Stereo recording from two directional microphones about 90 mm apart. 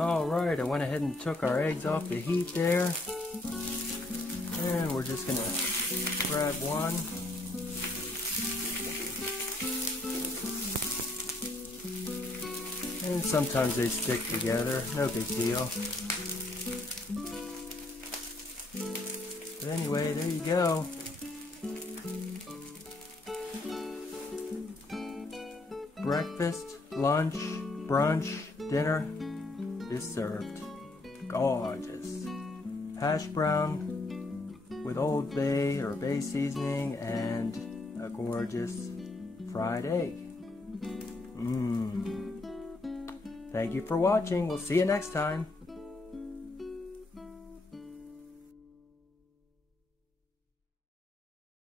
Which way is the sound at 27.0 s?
35° left (ahead or behind).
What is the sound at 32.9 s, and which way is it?
Music, 45° left (ahead or behind).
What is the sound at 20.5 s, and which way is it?
Music, 40° left (ahead or behind).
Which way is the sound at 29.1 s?
Centre (ahead or behind).